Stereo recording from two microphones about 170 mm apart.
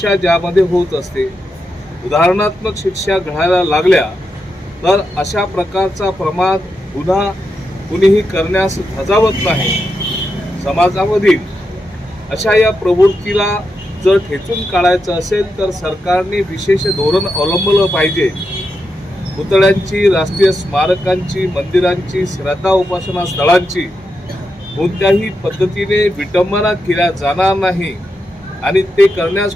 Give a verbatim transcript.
शिक्षा ज्यामध्ये होत असते, उदाहरणात्मक शिक्षा घडायला लागल्या तर अशा प्रकारचा प्रमाद गुन्हा कुणीही करण्यास धजावत नाही. समाजामधील अशा या प्रवृत्तीला जर ठेचून काढायचं असेल तर सरकारने विशेष धोरण अवलंबलं पाहिजे. पुतळ्यांची, राष्ट्रीय स्मारकांची, मंदिरांची, श्रद्धा उपासना स्थळांची कोणत्याही पद्धतीने विटंबना केल्या जाणार नाही आणि ते करण्यास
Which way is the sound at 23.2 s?
10° left (ahead or behind).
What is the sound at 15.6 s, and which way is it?
Speech, 5° right (ahead or behind).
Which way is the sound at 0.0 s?
5° left (ahead or behind).